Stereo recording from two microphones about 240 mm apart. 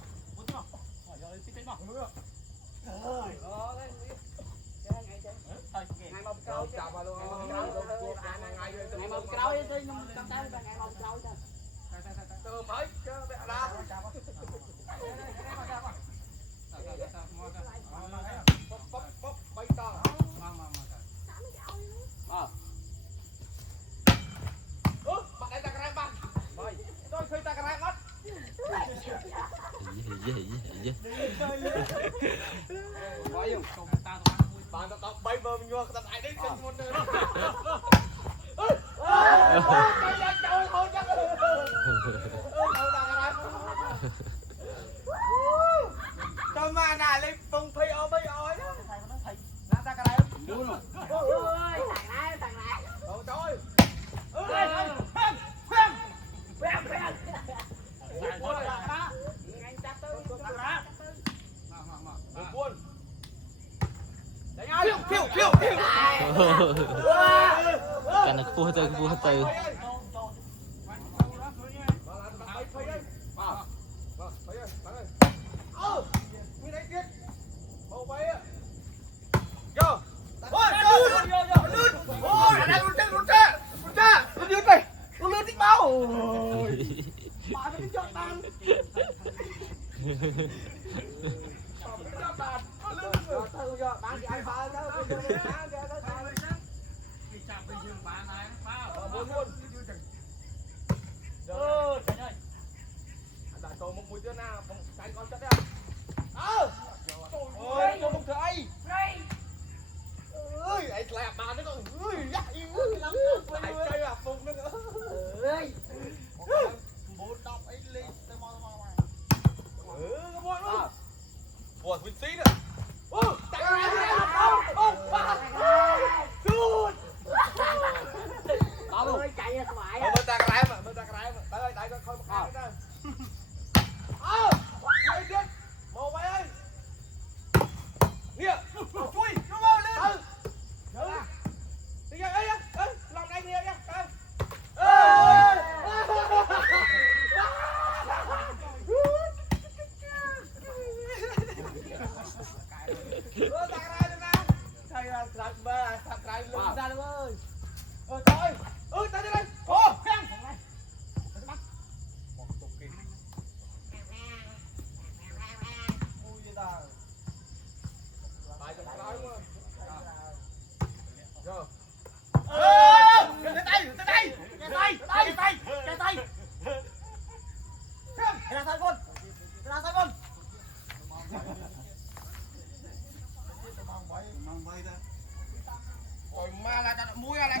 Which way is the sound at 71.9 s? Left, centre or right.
Centre.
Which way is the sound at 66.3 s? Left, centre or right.
Right.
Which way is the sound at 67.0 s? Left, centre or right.
Centre.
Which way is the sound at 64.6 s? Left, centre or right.
Centre.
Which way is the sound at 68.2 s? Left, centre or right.
Right.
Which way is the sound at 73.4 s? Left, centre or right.
Left.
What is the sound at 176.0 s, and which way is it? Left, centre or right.
Snake, centre.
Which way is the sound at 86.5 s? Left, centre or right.
Right.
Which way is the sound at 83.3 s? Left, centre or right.
Centre.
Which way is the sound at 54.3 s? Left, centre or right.
Centre.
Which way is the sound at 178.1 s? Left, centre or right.
Centre.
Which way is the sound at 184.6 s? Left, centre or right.
Centre.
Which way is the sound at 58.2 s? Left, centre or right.
Centre.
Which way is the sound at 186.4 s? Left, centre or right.
Left.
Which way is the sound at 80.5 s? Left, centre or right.
Centre.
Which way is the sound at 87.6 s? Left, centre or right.
Centre.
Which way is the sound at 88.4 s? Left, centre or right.
Right.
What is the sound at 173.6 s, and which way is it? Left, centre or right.
Chatter, centre.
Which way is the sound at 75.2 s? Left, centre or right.
Centre.